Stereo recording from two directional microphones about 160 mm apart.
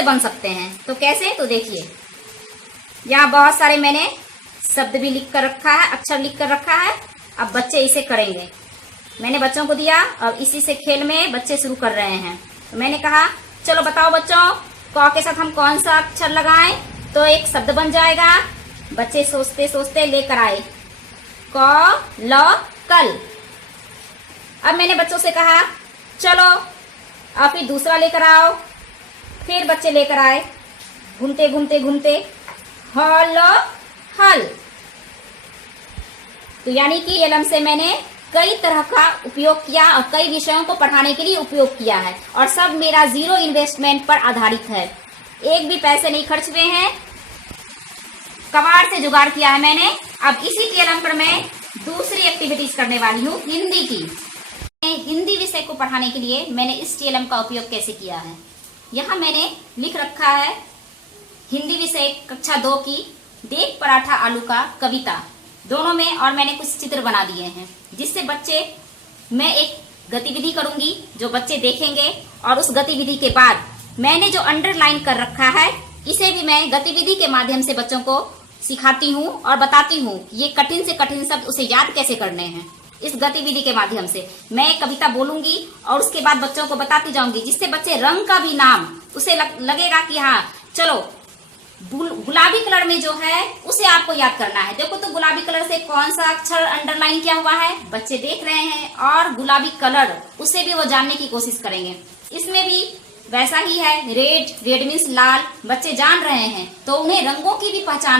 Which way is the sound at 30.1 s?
20° left (ahead or behind).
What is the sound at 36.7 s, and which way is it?
A woman's voice, 25° left (ahead or behind).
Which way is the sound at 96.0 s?
15° left (ahead or behind).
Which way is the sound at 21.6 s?
15° left (ahead or behind).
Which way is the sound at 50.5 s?
15° right (ahead or behind).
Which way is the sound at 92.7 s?
15° left (ahead or behind).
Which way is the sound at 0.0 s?
15° left (ahead or behind).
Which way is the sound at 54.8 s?
15° left (ahead or behind).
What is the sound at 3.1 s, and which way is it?
A woman's voice, 15° left (ahead or behind).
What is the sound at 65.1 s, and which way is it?
A woman's voice, 20° left (ahead or behind).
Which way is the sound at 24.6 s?
20° left (ahead or behind).